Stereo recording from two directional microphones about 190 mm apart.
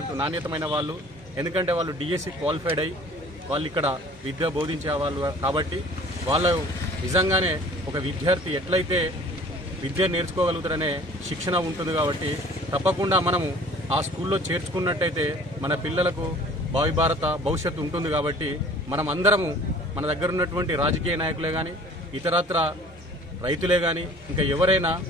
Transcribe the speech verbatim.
నాణ్యతమైన వాళ్ళు, ఎందుకంటే వాళ్ళు డిఎస్సి క్వాలిఫైడ్ అయ్యి వాళ్ళు ఇక్కడ విద్య బోధించే వాళ్ళు కాబట్టి వాళ్ళు నిజంగానే ఒక విద్యార్థి ఎట్లయితే విద్య నేర్చుకోగలుగుతారనే శిక్షణ ఉంటుంది కాబట్టి తప్పకుండా మనము ఆ స్కూల్లో చేర్చుకున్నట్టయితే మన పిల్లలకు భావి భారత భవిష్యత్తు ఉంటుంది కాబట్టి మనం అందరము మన దగ్గర ఉన్నటువంటి రాజకీయ నాయకులే కానీ ఇతరత్ర రైతులే కానీ ఇంకా ఎవరైనా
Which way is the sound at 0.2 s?
25° right (ahead or behind).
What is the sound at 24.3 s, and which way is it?
Speech, 30° right (ahead or behind).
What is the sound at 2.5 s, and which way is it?
Speech, 30° right (ahead or behind).